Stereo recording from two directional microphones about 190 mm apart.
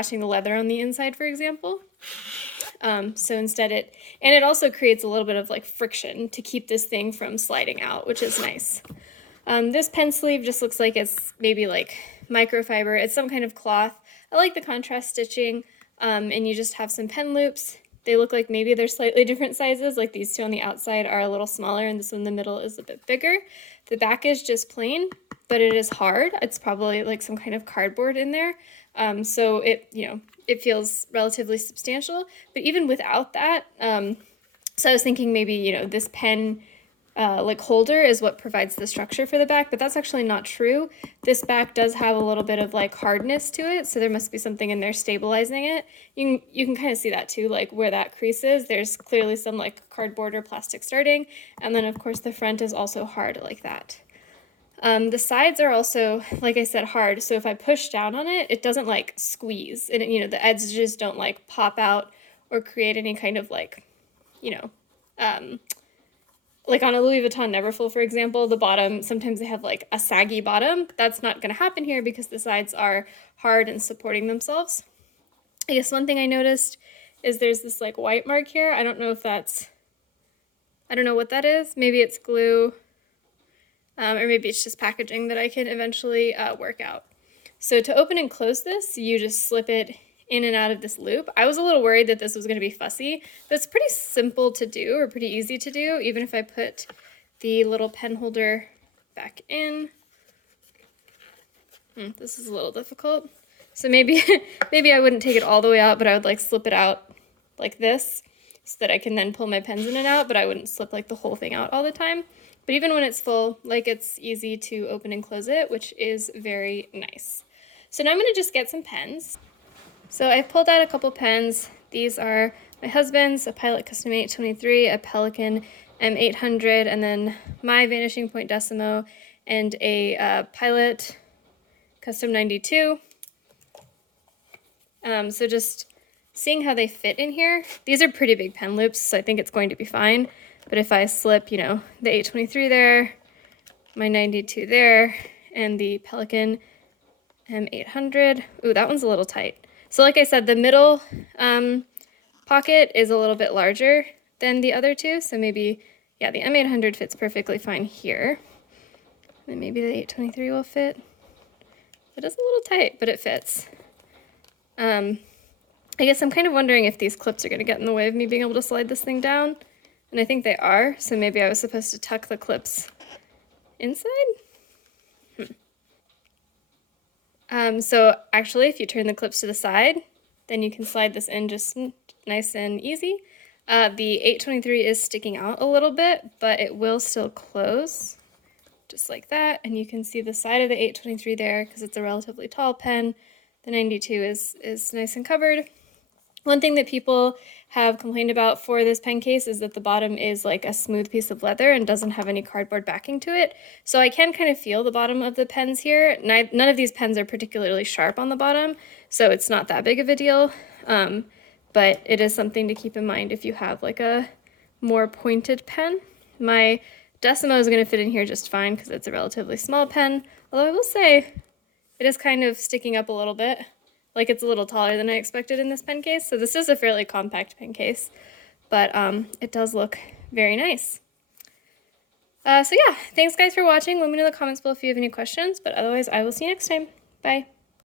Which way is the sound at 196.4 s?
35° left (ahead or behind).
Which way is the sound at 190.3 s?
35° left (ahead or behind).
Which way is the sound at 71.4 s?
40° left (ahead or behind).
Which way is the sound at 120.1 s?
45° left (ahead or behind).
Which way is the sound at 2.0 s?
5° left (ahead or behind).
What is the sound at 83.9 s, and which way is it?
A woman's voice, 45° left (ahead or behind).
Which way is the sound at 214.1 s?
55° left (ahead or behind).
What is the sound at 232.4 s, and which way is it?
A woman's voice, 50° left (ahead or behind).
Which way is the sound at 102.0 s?
45° left (ahead or behind).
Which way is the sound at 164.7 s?
50° left (ahead or behind).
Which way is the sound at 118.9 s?
35° left (ahead or behind).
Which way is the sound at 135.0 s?
55° left (ahead or behind).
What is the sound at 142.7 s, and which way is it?
A woman's voice, 50° left (ahead or behind).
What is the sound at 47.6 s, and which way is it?
A woman's voice, 35° left (ahead or behind).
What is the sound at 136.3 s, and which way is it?
A woman's voice, 40° left (ahead or behind).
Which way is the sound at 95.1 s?
45° left (ahead or behind).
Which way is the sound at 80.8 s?
40° left (ahead or behind).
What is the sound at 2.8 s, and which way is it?
A woman's voice, 40° left (ahead or behind).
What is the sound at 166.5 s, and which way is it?
A woman's voice, 50° left (ahead or behind).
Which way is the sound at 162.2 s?
45° left (ahead or behind).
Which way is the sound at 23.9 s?
35° left (ahead or behind).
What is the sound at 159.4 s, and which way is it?
A woman's voice, 50° left (ahead or behind).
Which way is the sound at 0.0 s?
40° left (ahead or behind).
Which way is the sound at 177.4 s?
45° left (ahead or behind).